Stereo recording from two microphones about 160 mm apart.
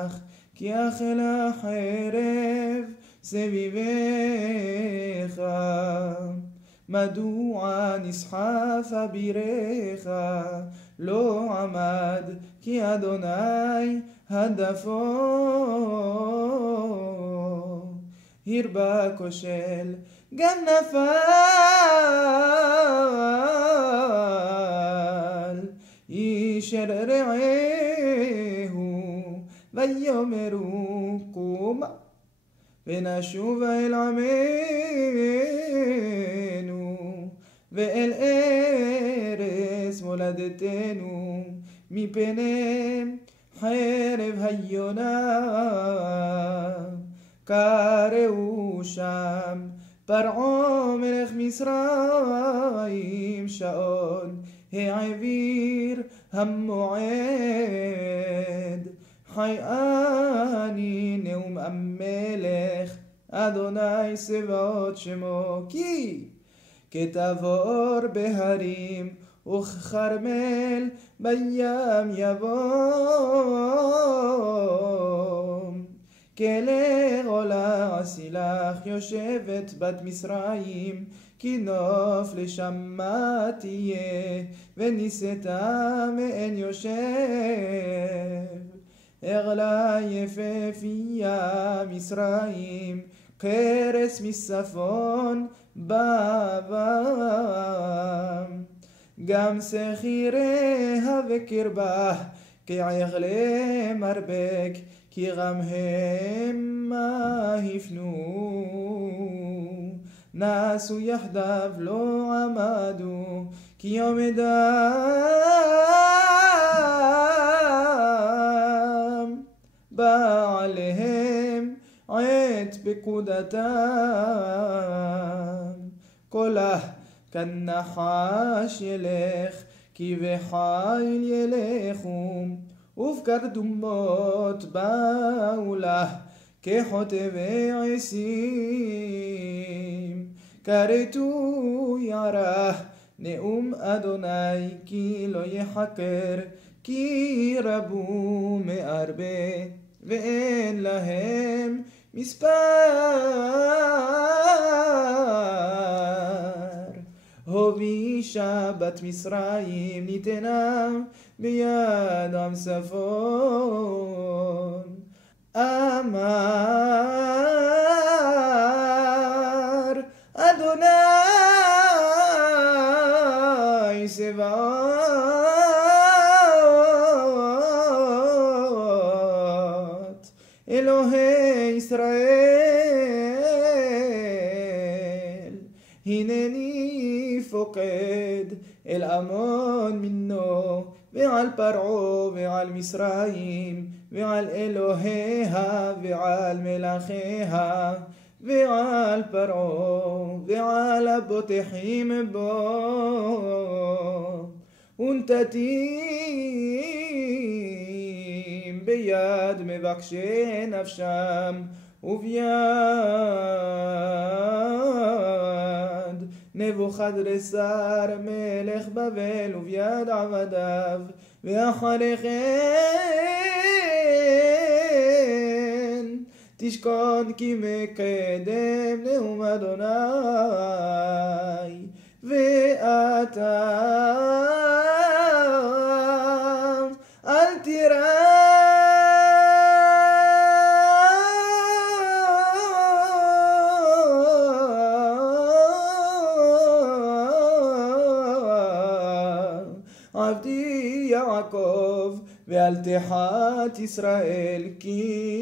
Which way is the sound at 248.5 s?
10° left (ahead or behind).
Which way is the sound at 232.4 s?
10° left (ahead or behind).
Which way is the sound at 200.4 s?
10° left (ahead or behind).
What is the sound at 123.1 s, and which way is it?
Mantra, 15° left (ahead or behind).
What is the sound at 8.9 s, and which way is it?
Female singing, 15° left (ahead or behind).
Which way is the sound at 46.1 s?
15° left (ahead or behind).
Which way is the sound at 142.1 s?
10° left (ahead or behind).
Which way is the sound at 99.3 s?
10° left (ahead or behind).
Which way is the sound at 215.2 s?
10° left (ahead or behind).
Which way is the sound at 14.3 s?
10° left (ahead or behind).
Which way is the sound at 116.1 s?
10° left (ahead or behind).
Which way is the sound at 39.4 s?
15° left (ahead or behind).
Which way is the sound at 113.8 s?
15° left (ahead or behind).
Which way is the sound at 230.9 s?
10° left (ahead or behind).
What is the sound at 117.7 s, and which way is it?
Humming, 10° left (ahead or behind).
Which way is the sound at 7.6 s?
10° left (ahead or behind).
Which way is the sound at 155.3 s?
10° left (ahead or behind).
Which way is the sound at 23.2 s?
10° left (ahead or behind).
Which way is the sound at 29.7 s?
15° left (ahead or behind).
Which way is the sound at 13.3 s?
20° left (ahead or behind).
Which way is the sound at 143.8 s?
10° left (ahead or behind).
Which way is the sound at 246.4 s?
15° left (ahead or behind).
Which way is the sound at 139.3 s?
5° left (ahead or behind).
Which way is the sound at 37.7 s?
10° left (ahead or behind).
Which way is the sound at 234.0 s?
5° left (ahead or behind).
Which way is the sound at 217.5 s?
10° left (ahead or behind).